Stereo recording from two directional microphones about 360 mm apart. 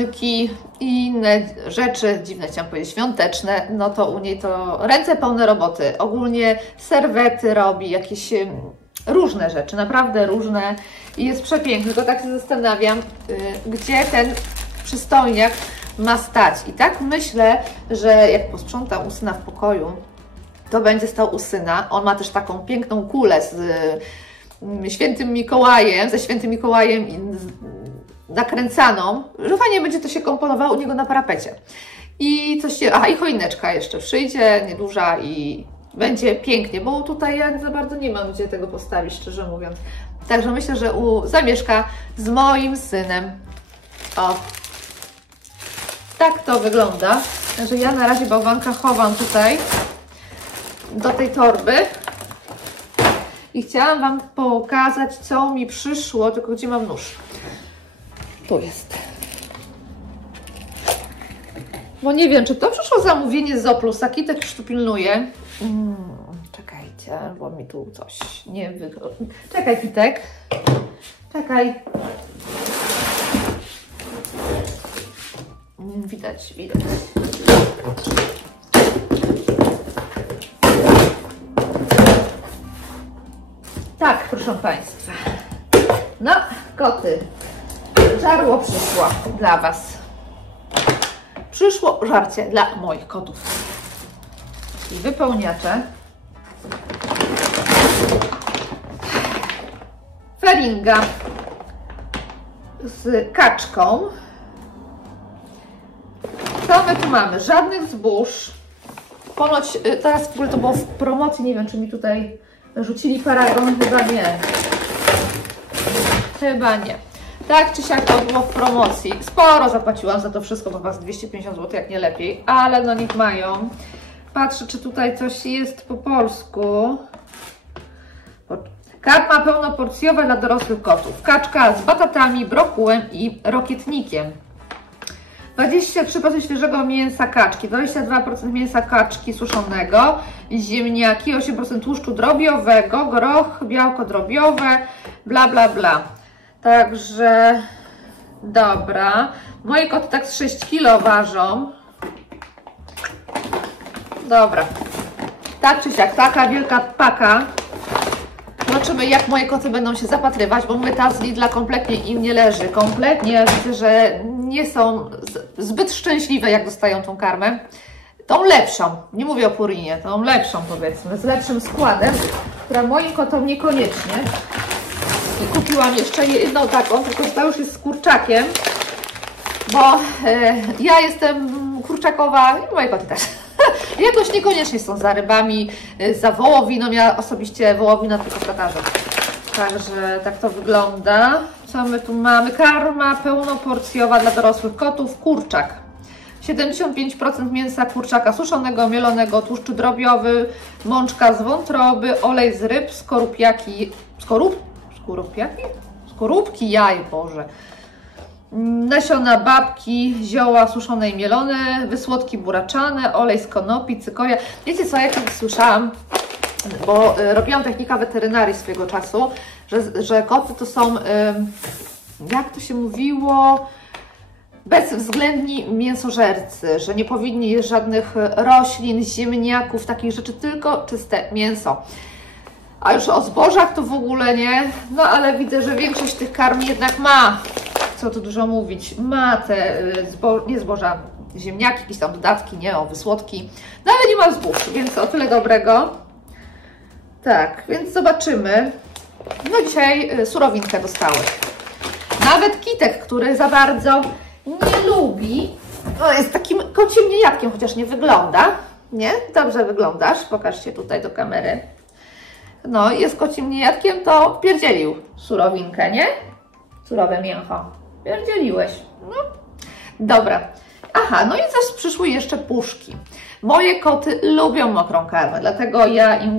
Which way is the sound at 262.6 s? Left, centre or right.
Centre.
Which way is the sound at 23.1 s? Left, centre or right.
Centre.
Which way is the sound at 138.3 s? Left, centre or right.
Centre.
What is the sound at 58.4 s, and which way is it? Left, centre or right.
Speech, centre.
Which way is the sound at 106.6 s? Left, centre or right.
Centre.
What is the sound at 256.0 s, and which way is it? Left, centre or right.
A woman's voice, centre.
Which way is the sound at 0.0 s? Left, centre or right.
Centre.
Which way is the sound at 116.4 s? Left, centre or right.
Centre.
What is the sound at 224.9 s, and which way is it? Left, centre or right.
Speech, centre.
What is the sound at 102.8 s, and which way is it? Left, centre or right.
A woman's voice, centre.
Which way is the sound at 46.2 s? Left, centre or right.
Centre.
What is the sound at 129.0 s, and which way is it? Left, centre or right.
Speech, centre.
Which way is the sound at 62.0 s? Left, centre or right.
Centre.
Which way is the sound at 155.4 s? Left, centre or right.
Centre.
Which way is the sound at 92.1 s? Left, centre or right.
Centre.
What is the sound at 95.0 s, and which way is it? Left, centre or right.
A woman's voice, centre.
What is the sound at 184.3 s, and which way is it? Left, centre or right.
A woman's voice, centre.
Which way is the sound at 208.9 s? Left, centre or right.
Centre.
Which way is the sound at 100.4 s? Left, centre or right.
Centre.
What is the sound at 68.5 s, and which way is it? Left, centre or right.
A woman's voice, centre.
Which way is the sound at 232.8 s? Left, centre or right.
Centre.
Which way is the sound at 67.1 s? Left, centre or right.
Centre.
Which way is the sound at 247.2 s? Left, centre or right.
Centre.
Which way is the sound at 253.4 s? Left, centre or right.
Centre.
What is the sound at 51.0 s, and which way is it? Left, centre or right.
A woman's voice, centre.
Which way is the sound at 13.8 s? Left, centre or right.
Centre.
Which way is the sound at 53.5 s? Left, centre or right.
Centre.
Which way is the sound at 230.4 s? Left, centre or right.
Centre.